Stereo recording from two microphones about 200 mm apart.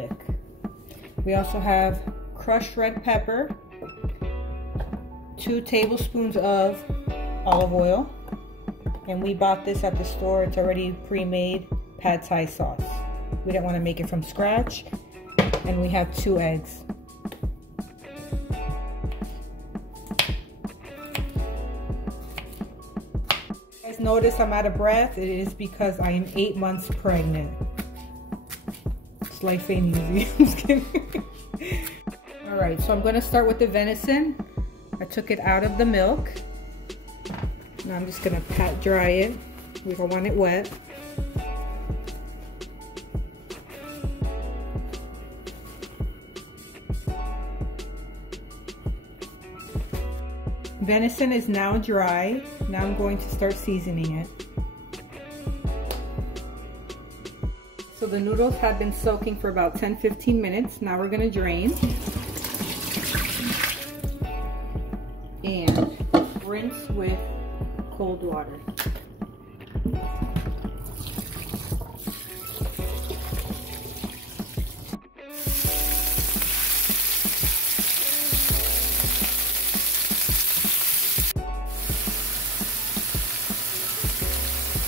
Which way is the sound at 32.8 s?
50° left (ahead or behind).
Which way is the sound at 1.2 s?
40° left (ahead or behind).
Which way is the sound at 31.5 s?
5° left (ahead or behind).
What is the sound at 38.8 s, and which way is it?
Speech, 40° left (ahead or behind).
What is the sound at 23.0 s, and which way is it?
Finger snapping, centre (ahead or behind).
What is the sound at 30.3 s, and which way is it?
Speech, 35° left (ahead or behind).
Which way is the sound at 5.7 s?
40° left (ahead or behind).